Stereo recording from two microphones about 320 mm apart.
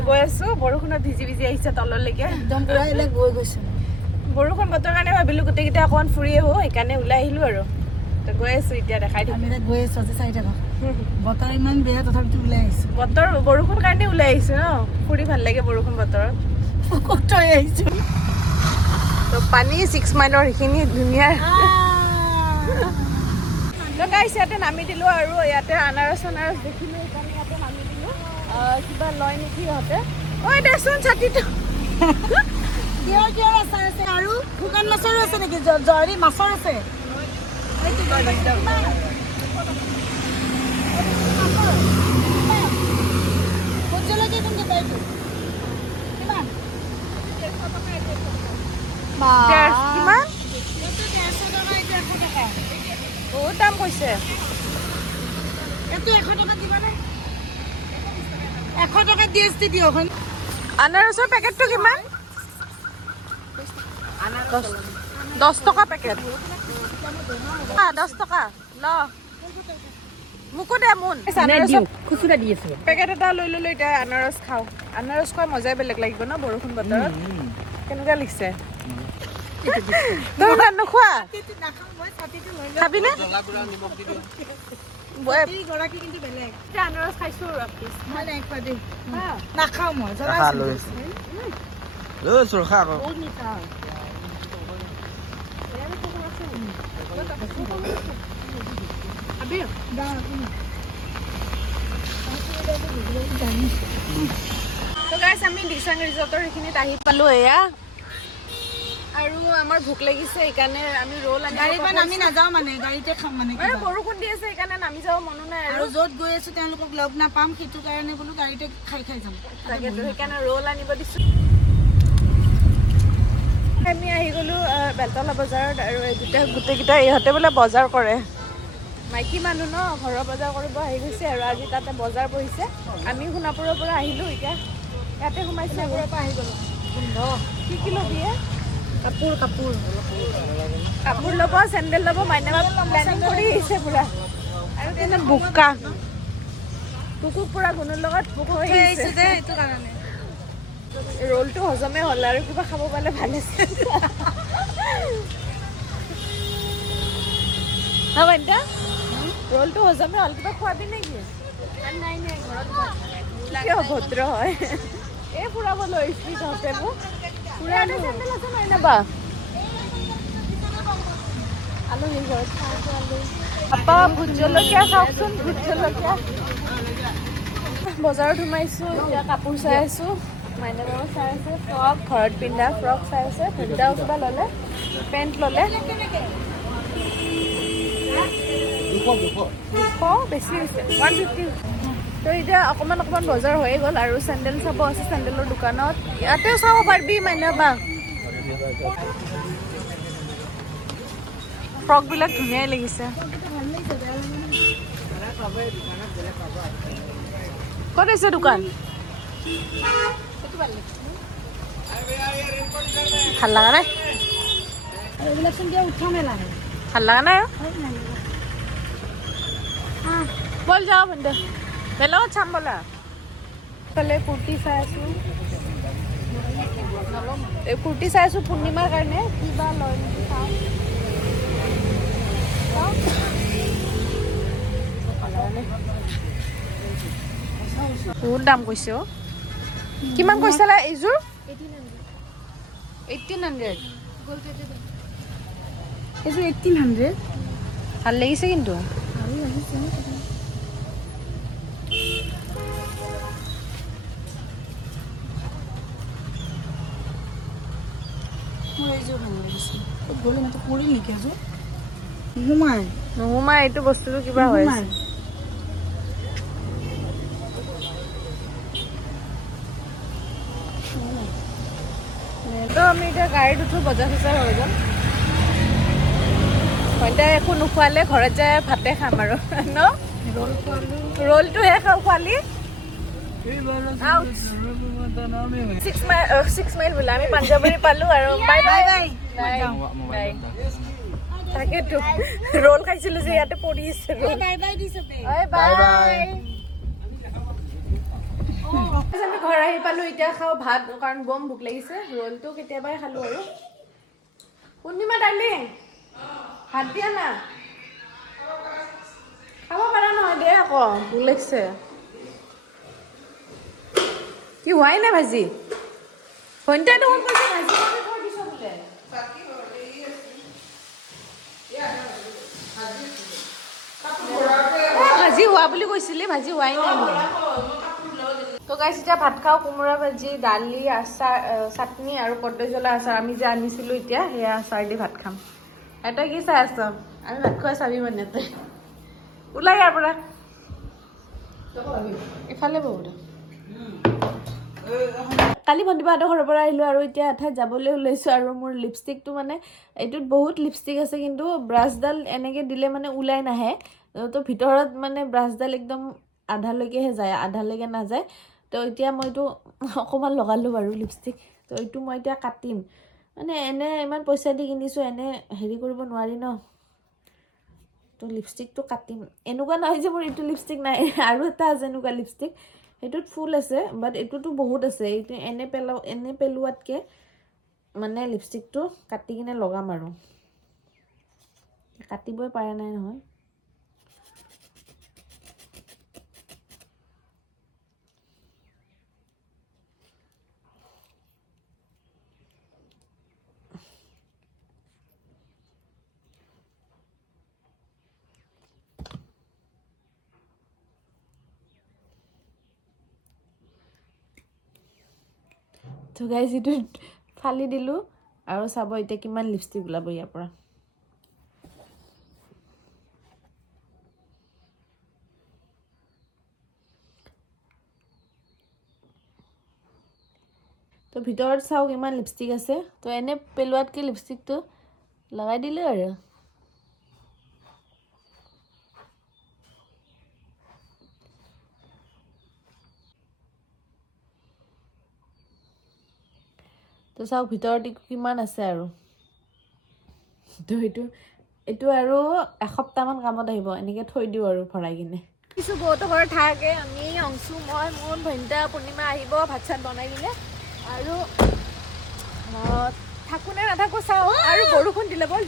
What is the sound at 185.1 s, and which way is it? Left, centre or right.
Speech, centre.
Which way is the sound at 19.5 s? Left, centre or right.
Centre.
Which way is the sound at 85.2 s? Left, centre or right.
Centre.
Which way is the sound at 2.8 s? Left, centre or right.
Centre.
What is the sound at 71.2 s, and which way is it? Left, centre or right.
Speech, centre.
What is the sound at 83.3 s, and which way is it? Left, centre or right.
Speech, centre.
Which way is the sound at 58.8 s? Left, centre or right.
Right.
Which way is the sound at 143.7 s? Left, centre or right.
Centre.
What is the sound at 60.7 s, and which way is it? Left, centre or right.
Speech, centre.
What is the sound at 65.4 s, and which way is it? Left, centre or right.
Speech, centre.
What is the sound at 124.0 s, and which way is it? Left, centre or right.
Speech, centre.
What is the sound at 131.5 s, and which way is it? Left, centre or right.
Speech, centre.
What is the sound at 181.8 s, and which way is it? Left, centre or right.
Speech, centre.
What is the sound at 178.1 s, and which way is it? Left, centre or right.
Speech, centre.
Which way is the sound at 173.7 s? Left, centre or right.
Centre.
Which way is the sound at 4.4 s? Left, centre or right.
Centre.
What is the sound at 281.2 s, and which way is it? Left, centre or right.
Speech, centre.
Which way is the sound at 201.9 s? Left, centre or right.
Centre.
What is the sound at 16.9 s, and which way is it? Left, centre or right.
Speech, centre.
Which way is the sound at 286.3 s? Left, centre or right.
Centre.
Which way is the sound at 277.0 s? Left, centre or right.
Centre.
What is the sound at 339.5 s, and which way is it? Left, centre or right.
A woman's voice, centre.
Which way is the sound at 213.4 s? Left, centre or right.
Centre.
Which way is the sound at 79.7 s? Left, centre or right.
Centre.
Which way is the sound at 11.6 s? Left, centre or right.
Centre.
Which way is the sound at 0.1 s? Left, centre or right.
Centre.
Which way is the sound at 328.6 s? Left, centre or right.
Centre.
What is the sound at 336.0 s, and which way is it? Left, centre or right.
A woman's voice, centre.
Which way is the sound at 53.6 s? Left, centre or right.
Centre.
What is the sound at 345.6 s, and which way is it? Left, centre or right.
A woman's voice, centre.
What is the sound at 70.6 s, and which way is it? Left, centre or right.
Speech, centre.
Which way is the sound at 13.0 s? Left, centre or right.
Centre.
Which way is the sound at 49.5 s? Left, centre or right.
Centre.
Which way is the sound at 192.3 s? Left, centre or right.
Centre.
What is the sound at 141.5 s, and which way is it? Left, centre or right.
Speech, centre.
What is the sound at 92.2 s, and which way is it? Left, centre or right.
A man's voice, centre.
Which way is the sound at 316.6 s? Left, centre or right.
Centre.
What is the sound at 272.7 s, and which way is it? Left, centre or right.
Speech, centre.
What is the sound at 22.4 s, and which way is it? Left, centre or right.
Vehicle, centre.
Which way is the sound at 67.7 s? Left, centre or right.
Centre.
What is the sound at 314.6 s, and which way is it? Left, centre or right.
A woman's voice, centre.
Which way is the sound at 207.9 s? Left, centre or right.
Right.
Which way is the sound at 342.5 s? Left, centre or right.
Centre.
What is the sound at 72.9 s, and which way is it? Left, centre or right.
Speech, centre.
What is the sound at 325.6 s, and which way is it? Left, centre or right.
A woman's voice, centre.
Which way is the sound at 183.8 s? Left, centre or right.
Centre.